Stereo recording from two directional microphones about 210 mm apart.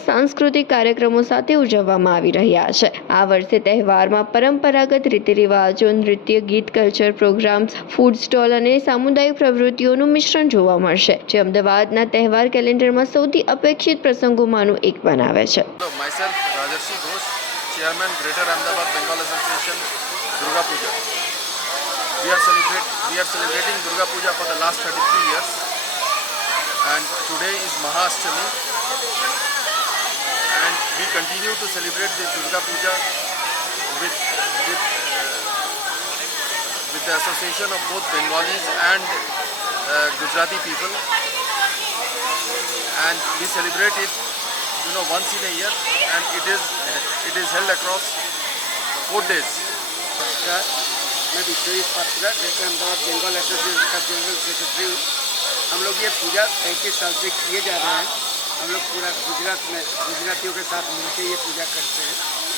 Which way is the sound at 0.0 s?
55° left (ahead or behind).